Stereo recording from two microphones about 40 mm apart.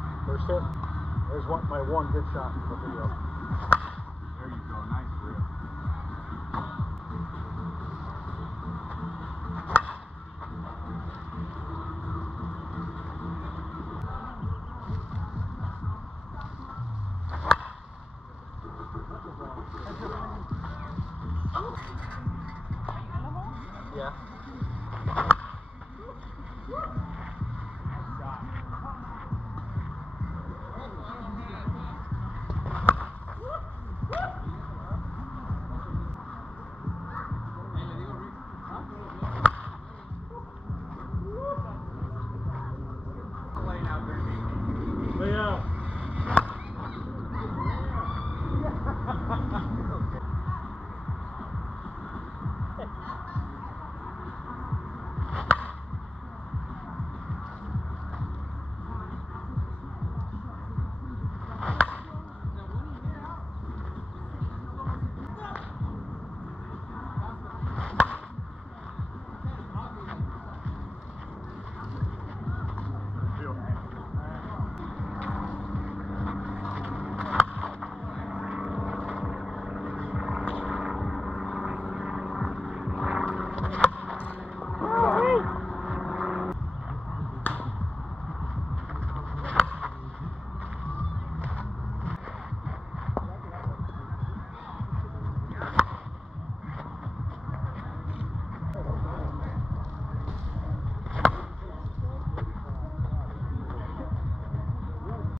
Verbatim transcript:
First hit. There's one, my one good shot in the video. There you go. Nice rip. Yeah.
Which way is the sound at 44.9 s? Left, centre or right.
Right.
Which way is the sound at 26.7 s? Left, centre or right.
Right.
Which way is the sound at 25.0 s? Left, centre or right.
Right.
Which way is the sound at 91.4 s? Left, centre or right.
Right.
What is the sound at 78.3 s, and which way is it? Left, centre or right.
Vehicle, centre.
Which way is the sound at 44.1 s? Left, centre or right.
Right.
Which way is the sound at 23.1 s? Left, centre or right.
Right.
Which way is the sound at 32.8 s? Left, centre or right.
Right.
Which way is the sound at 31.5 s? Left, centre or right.
Centre.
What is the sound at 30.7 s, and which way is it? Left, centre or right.
Vehicle, right.